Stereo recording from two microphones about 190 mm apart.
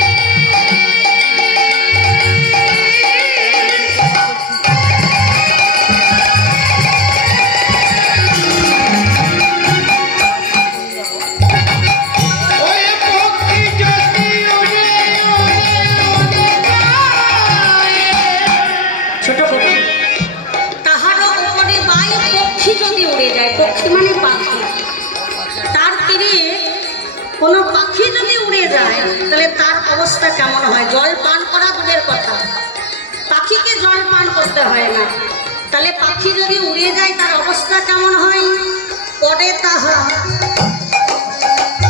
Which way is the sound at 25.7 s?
65° left (ahead or behind).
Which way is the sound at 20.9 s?
45° left (ahead or behind).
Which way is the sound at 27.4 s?
65° left (ahead or behind).